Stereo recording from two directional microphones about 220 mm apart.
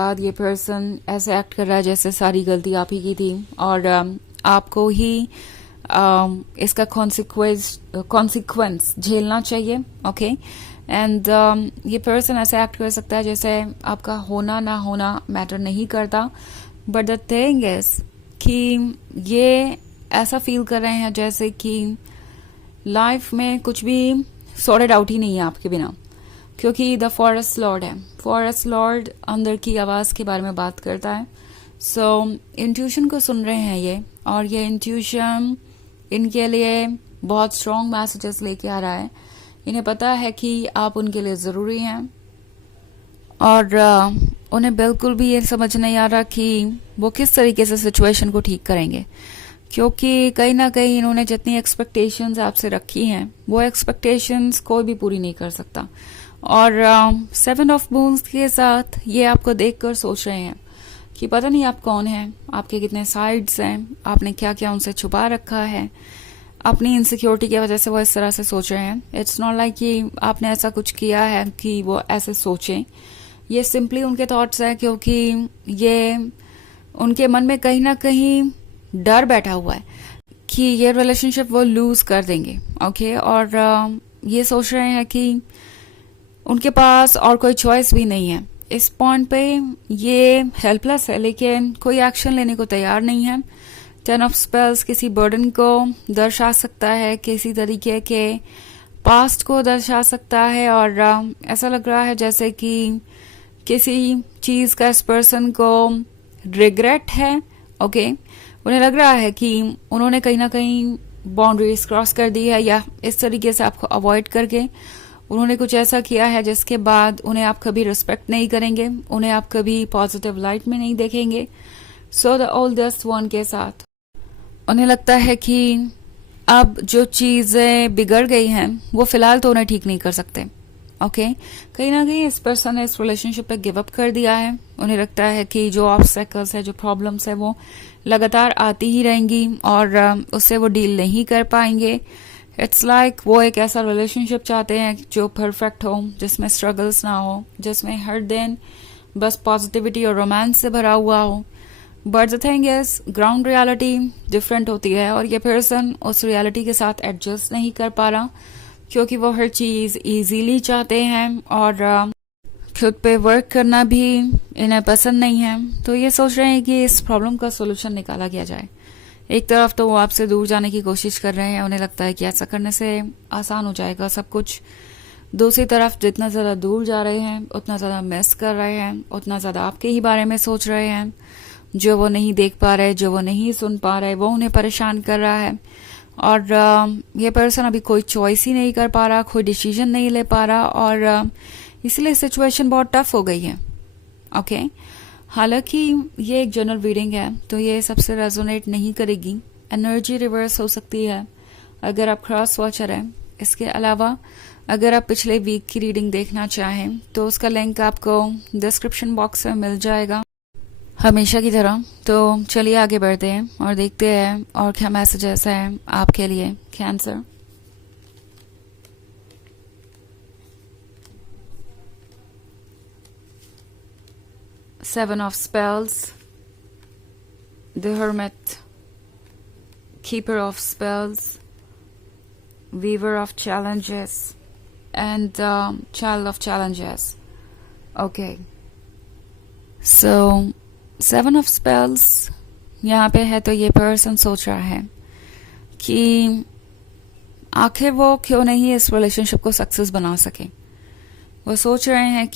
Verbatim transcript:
बाद ये पर्सन ऐसे एक्ट कर रहा है जैसे सारी गलती आप ही की थी और आपको ही इसका कॉन्सिक्वेंस कॉन्सिक्वेंस झेलना चाहिए। ओके एंड ये पर्सन ऐसे एक्ट कर सकता है जैसे आपका होना ना होना मैटर नहीं करता, बट द थिंग इज कि ये ऐसा फील कर रहे हैं जैसे कि लाइफ में कुछ भी सॉर्टेड आउट ही नहीं है आपके बिना, क्योंकि द फॉरेस्ट लॉर्ड है। फॉरेस्ट लॉर्ड अंदर की आवाज के बारे में बात करता है। सो so, इंट्यूशन को सुन रहे हैं ये, और ये इंट्यूशन इनके लिए बहुत स्ट्रॉन्ग मैसेजेस लेके आ रहा है। इन्हें पता है कि आप उनके लिए जरूरी हैं और uh, उन्हें बिल्कुल भी ये समझ नहीं आ रहा कि वो किस तरीके से सिचुएशन को ठीक करेंगे, क्योंकि कहीं ना कहीं इन्होंने जितनी एक्सपेक्टेशंस आपसे रखी हैं वो एक्सपेक्टेशंस कोई भी पूरी नहीं कर सकता। और सेवन ऑफ मून्स के साथ ये आपको देखकर सोच रहे हैं कि पता नहीं आप कौन हैं, आपके कितने साइड्स हैं, आपने क्या क्या उनसे छुपा रखा है। अपनी इनसिक्योरिटी की वजह से वो इस तरह से सोच रहे हैं। इट्स नॉट लाइक कि आपने ऐसा कुछ किया है कि वो ऐसे सोचें, ये सिंपली उनके थॉट्स है, क्योंकि ये उनके मन में कहीं ना कहीं डर बैठा हुआ है कि ये रिलेशनशिप वो लूज कर देंगे। ओके और ये सोच रहे हैं कि उनके पास और कोई चॉइस भी नहीं है। इस पॉइंट पे ये हेल्पलेस है, लेकिन कोई एक्शन लेने को तैयार नहीं है। टेन ऑफ स्पेल्स किसी बर्डन को दर्शा सकता है, किसी तरीके के पास्ट को दर्शा सकता है, और ऐसा लग रहा है जैसे कि किसी चीज का इस पर्सन को रिग्रेट है। Okay okay? उन्हें लग रहा है कि उन्होंने कहीं ना कहीं बाउंड्रीज क्रॉस कर दी है, या इस तरीके से आपको अवॉइड करके उन्होंने कुछ ऐसा किया है जिसके बाद उन्हें आप कभी रिस्पेक्ट नहीं करेंगे, उन्हें आप कभी पॉजिटिव लाइट में नहीं देखेंगे। सो द ओल्डेस्ट वन के साथ उन्हें लगता है कि अब जो चीजें बिगड़ गई हैं वो फिलहाल तो उन्हें ठीक नहीं कर सकते। Okay okay? कहीं ना कहीं इस पर्सन ने इस रिलेशनशिप पे गिव अप कर दिया है। उन्हें लगता है कि जो ऑब्स्टेकल्स है, जो प्रॉब्लम्स है, वो लगातार आती ही रहेंगी और उससे वो डील नहीं कर पाएंगे। इट्स लाइक like वो एक ऐसा रिलेशनशिप चाहते हैं जो परफेक्ट हो, जिसमें स्ट्रगल्स ना हो, जिसमें हर दिन बस पॉजिटिविटी और रोमांस से भरा हुआ हो। But the thing is ground reality different होती है, और ये पर्सन उस रियलिटी के साथ एडजस्ट नहीं कर पा रहा, क्योंकि वो हर चीज इजीली चाहते हैं और खुद पे वर्क करना भी इन्हें पसंद नहीं है। तो ये सोच रहे हैं कि इस प्रॉब्लम का सोल्यूशन निकाला गया जाए। एक तरफ तो वो आपसे दूर जाने की कोशिश कर रहे हैं, उन्हें लगता है कि ऐसा करने से आसान हो जाएगा सब कुछ। दूसरी तरफ जितना ज्यादा दूर जा रहे हैं उतना ज्यादा मिस कर रहे हैं, उतना ज्यादा आपके ही बारे में सोच रहे हैं। जो वो नहीं देख पा रहे, जो वो नहीं सुन पा रहे, वो उन्हें परेशान कर रहा है। और ये पर्सन अभी कोई चॉइस ही नहीं कर पा रहा, कोई डिसीजन नहीं ले पा रहा, और इसलिए सिचुएशन बहुत टफ हो गई है। Okay okay? हालांकि ये एक जनरल रीडिंग है तो ये सबसे रेजोनेट नहीं करेगी, एनर्जी रिवर्स हो सकती है अगर आप क्रॉस वॉचर हैं। इसके अलावा अगर आप पिछले वीक की रीडिंग देखना चाहें तो उसका लिंक आपको डिस्क्रिप्शन बॉक्स में मिल जाएगा हमेशा की तरह। तो चलिए आगे बढ़ते हैं और देखते हैं और क्या मैसेजेस हैं आपके लिए cancer. Seven of Spells, the Hermit, Keeper of Spells, Weaver of Challenges, and um, Child of Challenges. Okay. So, Seven of Spells यहाँ पे है, तो ये पर्सन सोच रहा है कि आखिर वो क्यों नहीं इस रिलेशनशिप को सक्सेस बना सके। वो सोच रहे हैं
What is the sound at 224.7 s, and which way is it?
A woman's voice, centre (ahead or behind).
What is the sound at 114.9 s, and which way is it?
A woman's voice, 30° left (ahead or behind).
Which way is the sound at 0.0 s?
15° left (ahead or behind).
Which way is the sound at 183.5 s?
25° left (ahead or behind).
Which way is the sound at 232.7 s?
10° left (ahead or behind).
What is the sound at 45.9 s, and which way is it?
Speech, 40° left (ahead or behind).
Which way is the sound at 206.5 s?
40° left (ahead or behind).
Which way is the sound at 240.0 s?
40° left (ahead or behind).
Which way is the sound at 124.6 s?
45° left (ahead or behind).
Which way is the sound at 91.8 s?
35° left (ahead or behind).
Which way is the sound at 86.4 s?
35° left (ahead or behind).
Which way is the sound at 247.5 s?
40° left (ahead or behind).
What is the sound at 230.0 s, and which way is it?
A woman's voice, centre (ahead or behind).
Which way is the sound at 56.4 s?
35° left (ahead or behind).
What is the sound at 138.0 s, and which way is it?
A woman's voice, 30° left (ahead or behind).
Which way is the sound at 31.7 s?
30° left (ahead or behind).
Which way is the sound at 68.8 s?
30° left (ahead or behind).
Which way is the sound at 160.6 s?
30° left (ahead or behind).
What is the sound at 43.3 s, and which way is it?
Speech, 40° left (ahead or behind).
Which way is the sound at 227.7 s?
5° right (ahead or behind).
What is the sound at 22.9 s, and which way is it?
Speech, 25° left (ahead or behind).